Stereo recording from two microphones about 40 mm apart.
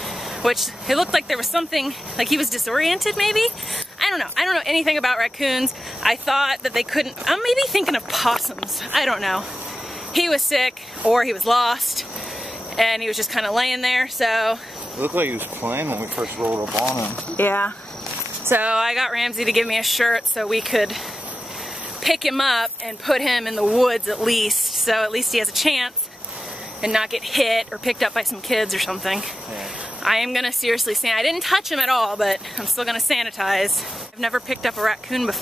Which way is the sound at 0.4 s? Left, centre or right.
Centre.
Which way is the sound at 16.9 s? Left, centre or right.
Left.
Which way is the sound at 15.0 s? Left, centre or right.
Right.